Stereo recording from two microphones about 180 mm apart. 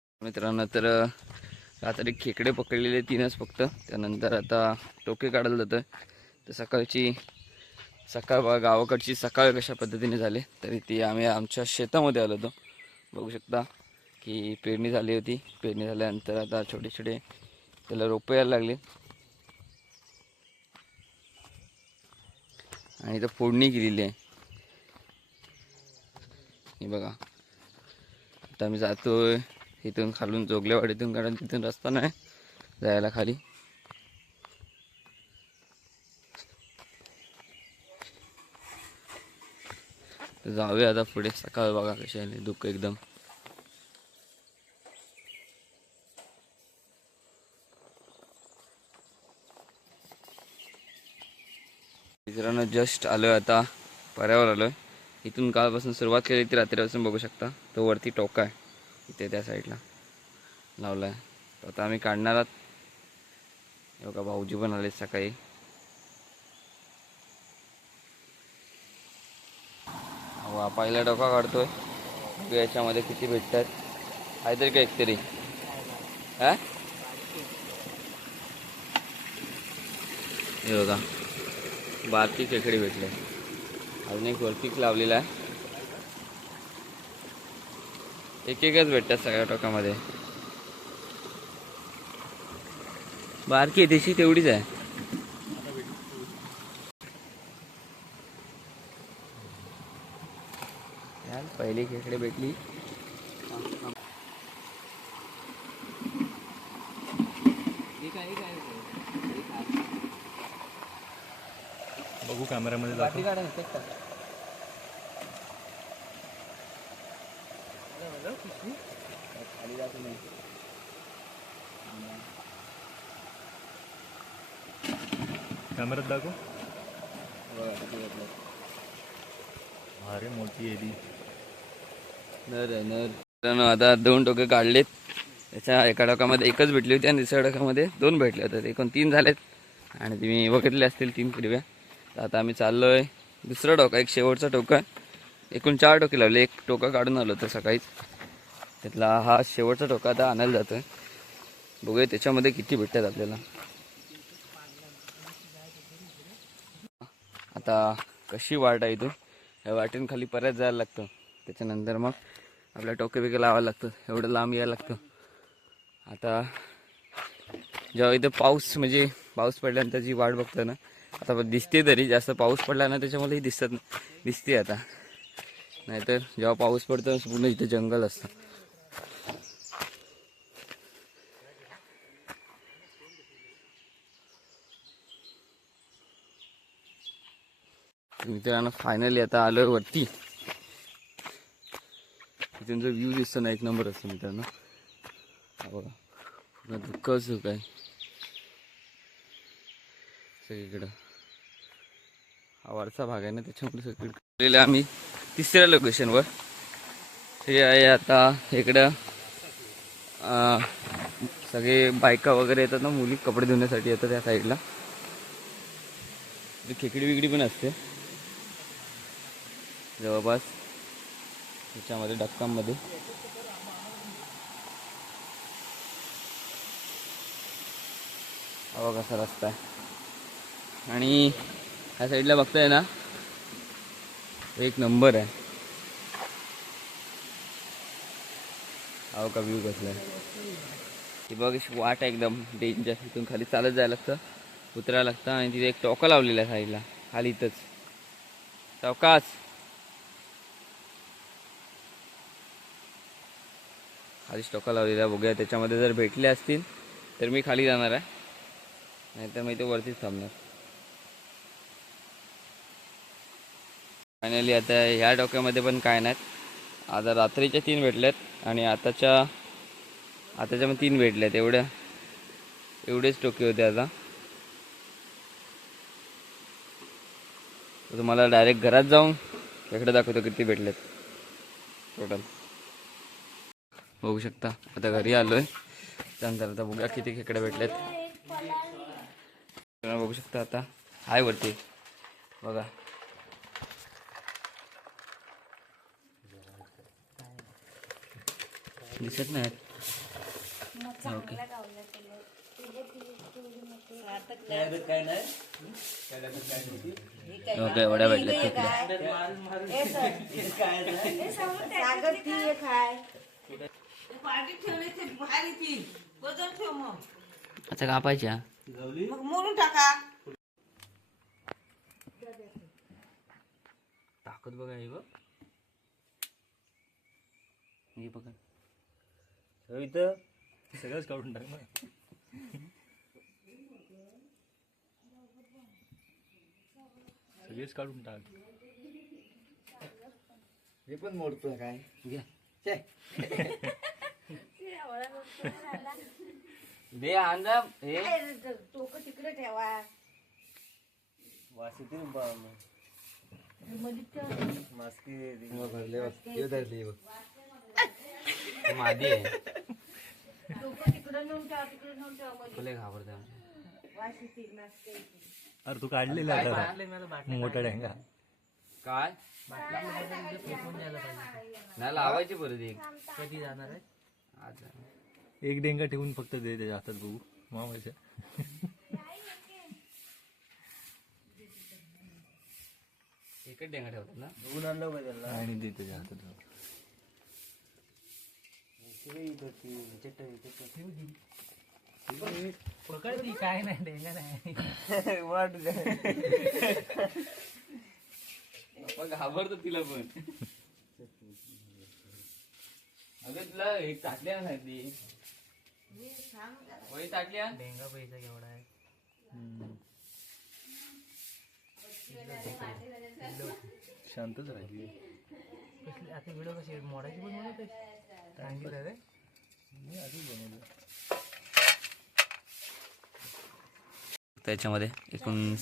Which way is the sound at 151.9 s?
10° right (ahead or behind).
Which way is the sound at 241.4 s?
10° right (ahead or behind).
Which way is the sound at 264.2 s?
Centre (ahead or behind).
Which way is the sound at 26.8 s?
Centre (ahead or behind).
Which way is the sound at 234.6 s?
20° right (ahead or behind).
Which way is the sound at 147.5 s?
10° right (ahead or behind).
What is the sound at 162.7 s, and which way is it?
Speech, centre (ahead or behind).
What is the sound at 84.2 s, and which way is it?
Speech, 20° right (ahead or behind).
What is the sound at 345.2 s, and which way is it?
Speech, centre (ahead or behind).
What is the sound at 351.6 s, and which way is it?
Speech, 35° right (ahead or behind).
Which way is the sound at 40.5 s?
10° right (ahead or behind).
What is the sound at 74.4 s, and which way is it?
Speech, 15° right (ahead or behind).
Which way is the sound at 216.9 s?
15° right (ahead or behind).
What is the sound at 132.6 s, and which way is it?
Speech, 25° right (ahead or behind).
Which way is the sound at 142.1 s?
Centre (ahead or behind).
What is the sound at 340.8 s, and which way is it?
Speech, 5° right (ahead or behind).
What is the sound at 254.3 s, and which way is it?
Speech, centre (ahead or behind).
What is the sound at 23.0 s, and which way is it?
Speech, 10° right (ahead or behind).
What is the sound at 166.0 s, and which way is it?
Speech, 5° right (ahead or behind).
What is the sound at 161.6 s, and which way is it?
Speech, 20° right (ahead or behind).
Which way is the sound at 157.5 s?
20° right (ahead or behind).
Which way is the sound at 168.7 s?
20° right (ahead or behind).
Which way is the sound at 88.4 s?
15° right (ahead or behind).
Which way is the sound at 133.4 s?
Centre (ahead or behind).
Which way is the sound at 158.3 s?
10° right (ahead or behind).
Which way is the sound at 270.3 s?
5° right (ahead or behind).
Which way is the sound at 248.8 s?
5° right (ahead or behind).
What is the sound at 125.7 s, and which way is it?
Speech, 5° left (ahead or behind).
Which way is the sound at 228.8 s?
5° right (ahead or behind).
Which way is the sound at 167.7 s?
5° right (ahead or behind).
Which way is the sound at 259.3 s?
5° left (ahead or behind).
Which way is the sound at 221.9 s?
20° right (ahead or behind).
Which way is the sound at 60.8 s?
Centre (ahead or behind).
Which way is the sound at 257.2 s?
Centre (ahead or behind).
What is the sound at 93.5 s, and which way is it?
Speech, 5° right (ahead or behind).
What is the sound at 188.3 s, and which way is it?
Speech, 20° right (ahead or behind).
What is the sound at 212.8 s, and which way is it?
Speech, 10° right (ahead or behind).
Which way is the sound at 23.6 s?
10° right (ahead or behind).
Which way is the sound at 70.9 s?
Centre (ahead or behind).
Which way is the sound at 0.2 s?
5° right (ahead or behind).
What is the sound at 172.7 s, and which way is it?
Speech, 20° right (ahead or behind).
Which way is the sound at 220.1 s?
5° right (ahead or behind).